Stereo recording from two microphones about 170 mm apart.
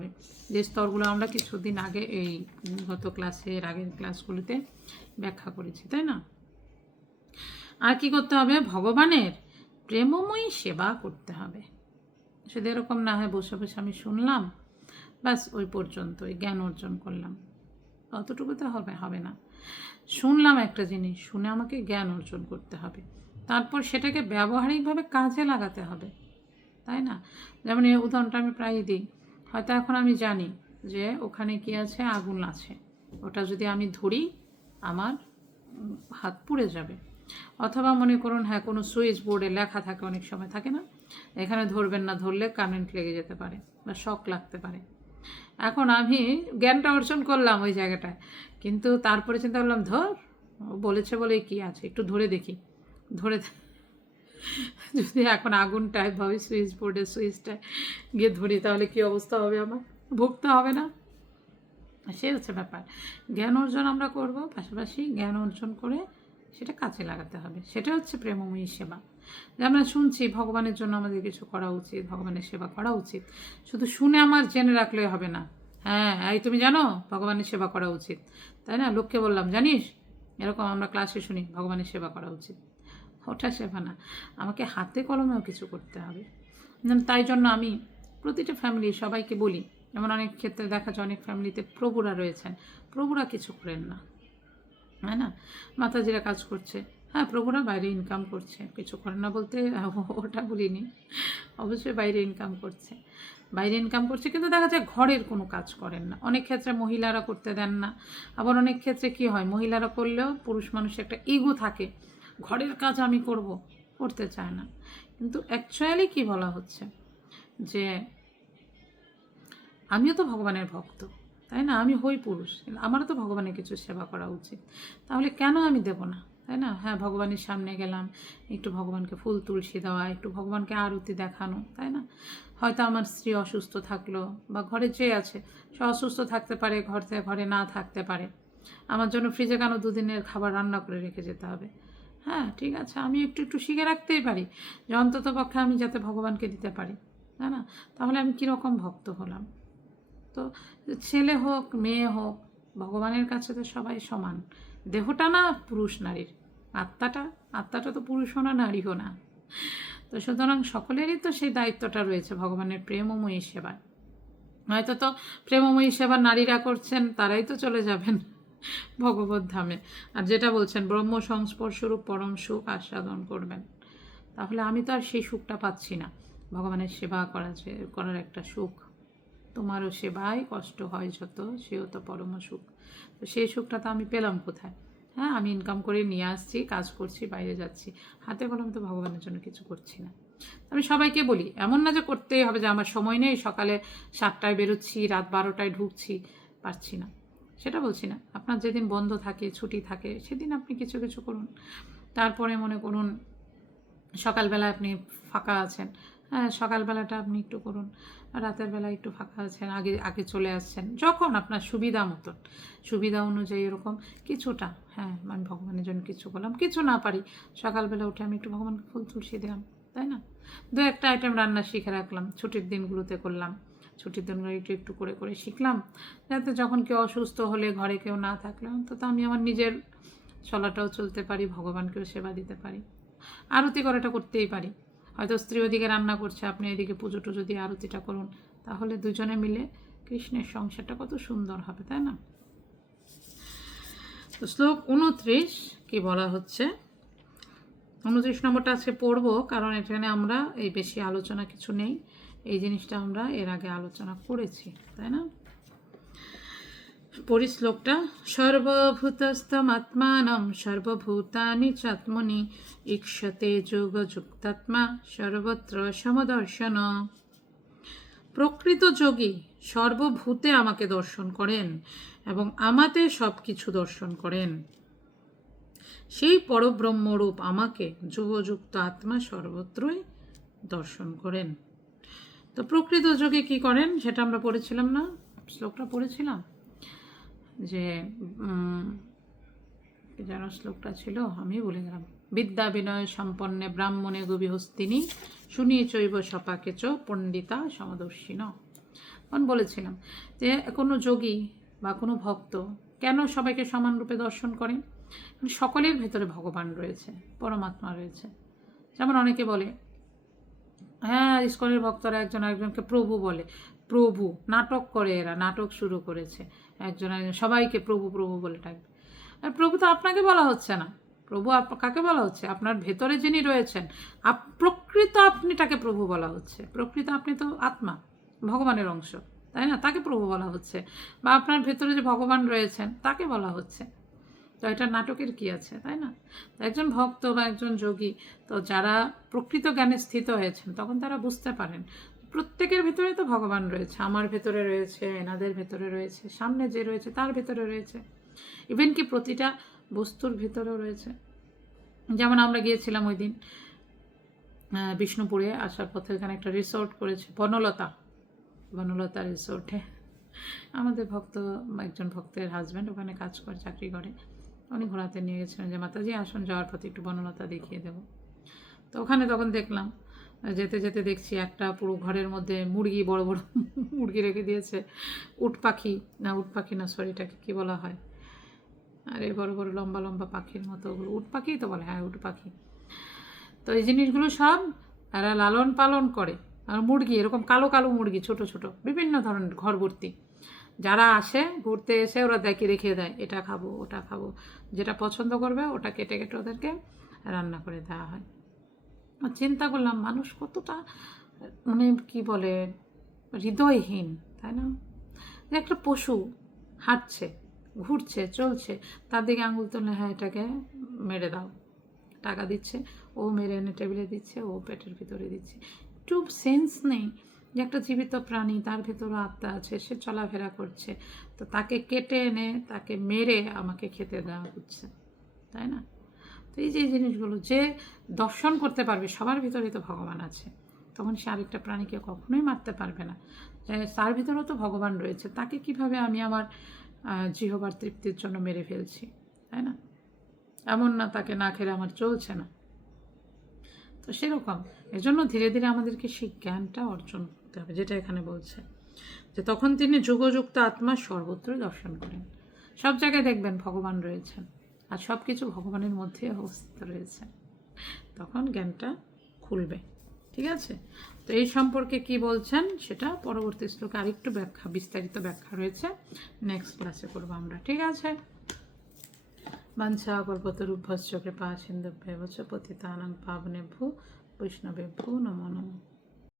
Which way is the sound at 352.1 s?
10° right (ahead or behind).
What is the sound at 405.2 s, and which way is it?
A woman's voice, 10° right (ahead or behind).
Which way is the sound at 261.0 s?
10° left (ahead or behind).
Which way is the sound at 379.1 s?
5° right (ahead or behind).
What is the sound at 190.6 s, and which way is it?
Speech, 10° right (ahead or behind).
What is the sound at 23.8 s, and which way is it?
A woman's voice, 10° right (ahead or behind).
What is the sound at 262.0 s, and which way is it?
Speech, 5° right (ahead or behind).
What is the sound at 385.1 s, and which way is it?
Speech, 5° right (ahead or behind).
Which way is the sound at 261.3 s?
5° right (ahead or behind).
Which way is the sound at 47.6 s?
10° right (ahead or behind).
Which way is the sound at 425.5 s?
5° right (ahead or behind).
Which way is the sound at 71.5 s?
10° right (ahead or behind).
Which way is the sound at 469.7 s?
10° right (ahead or behind).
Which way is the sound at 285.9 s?
10° right (ahead or behind).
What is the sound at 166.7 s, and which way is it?
Speech, 5° right (ahead or behind).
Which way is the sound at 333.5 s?
10° right (ahead or behind).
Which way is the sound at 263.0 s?
5° right (ahead or behind).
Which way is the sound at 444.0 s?
10° right (ahead or behind).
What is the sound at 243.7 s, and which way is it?
Music, centre (ahead or behind).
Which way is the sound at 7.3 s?
Centre (ahead or behind).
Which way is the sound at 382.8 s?
10° right (ahead or behind).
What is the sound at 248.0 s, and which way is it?
A woman's voice, 5° right (ahead or behind).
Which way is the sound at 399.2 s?
10° right (ahead or behind).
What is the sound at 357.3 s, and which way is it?
Speech, 10° right (ahead or behind).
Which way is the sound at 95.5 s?
5° right (ahead or behind).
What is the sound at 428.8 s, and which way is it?
Speech, 10° right (ahead or behind).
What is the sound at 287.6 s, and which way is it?
A woman's voice, 5° right (ahead or behind).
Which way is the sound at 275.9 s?
Centre (ahead or behind).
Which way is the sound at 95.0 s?
10° right (ahead or behind).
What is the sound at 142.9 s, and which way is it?
Speech, 5° right (ahead or behind).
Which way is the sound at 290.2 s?
5° right (ahead or behind).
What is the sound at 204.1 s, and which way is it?
Speech, 10° right (ahead or behind).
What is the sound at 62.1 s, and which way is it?
Speech, 10° right (ahead or behind).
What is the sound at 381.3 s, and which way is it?
Speech, 10° right (ahead or behind).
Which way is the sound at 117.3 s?
10° right (ahead or behind).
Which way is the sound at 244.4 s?
5° right (ahead or behind).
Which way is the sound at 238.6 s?
5° right (ahead or behind).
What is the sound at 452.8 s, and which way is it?
A woman's voice, 10° right (ahead or behind).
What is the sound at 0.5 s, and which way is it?
Speech, 5° right (ahead or behind).